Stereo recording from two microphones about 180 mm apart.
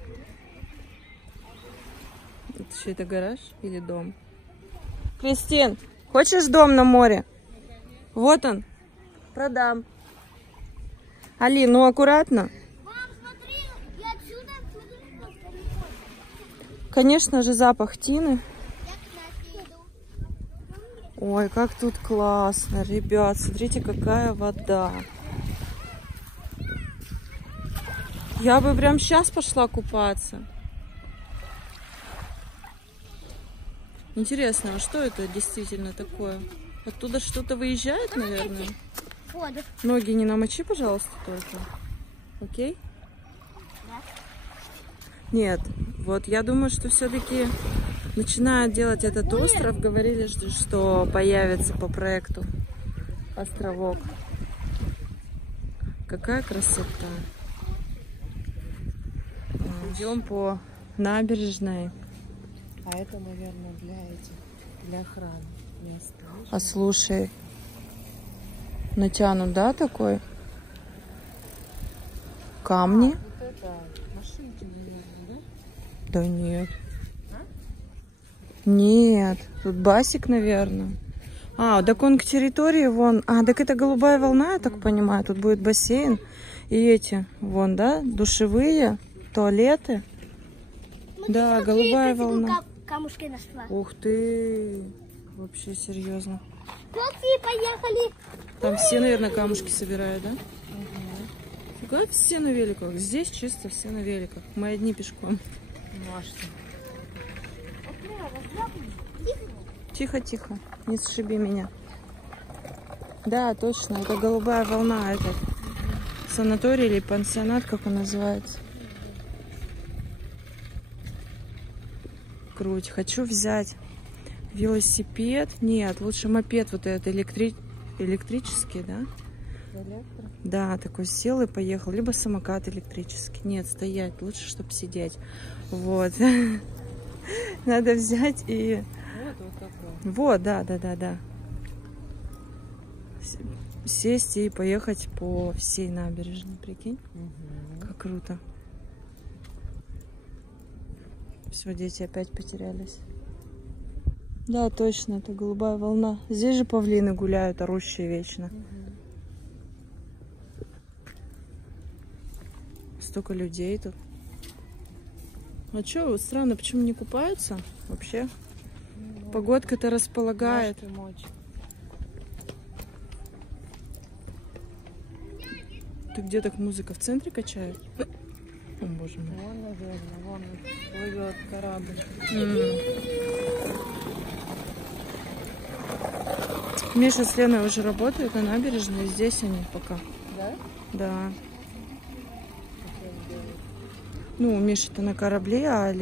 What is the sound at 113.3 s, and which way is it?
Speech, 20° right (ahead or behind).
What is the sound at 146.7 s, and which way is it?
Speech, 70° left (ahead or behind).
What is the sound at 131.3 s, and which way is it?
Speech, 15° right (ahead or behind).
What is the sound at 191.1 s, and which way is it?
Speech, centre (ahead or behind).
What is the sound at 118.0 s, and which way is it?
Speech, 25° right (ahead or behind).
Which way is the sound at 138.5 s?
Centre (ahead or behind).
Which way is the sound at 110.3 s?
10° right (ahead or behind).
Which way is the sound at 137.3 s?
15° right (ahead or behind).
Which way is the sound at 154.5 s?
30° right (ahead or behind).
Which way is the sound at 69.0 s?
25° right (ahead or behind).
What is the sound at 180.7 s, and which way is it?
A child's voice, 65° left (ahead or behind).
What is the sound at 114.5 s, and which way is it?
Speech, centre (ahead or behind).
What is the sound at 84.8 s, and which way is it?
Speech, 20° right (ahead or behind).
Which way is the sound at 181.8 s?
60° left (ahead or behind).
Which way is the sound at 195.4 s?
15° right (ahead or behind).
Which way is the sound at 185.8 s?
5° right (ahead or behind).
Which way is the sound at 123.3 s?
15° right (ahead or behind).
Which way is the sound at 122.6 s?
Centre (ahead or behind).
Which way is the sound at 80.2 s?
5° right (ahead or behind).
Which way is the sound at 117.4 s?
15° left (ahead or behind).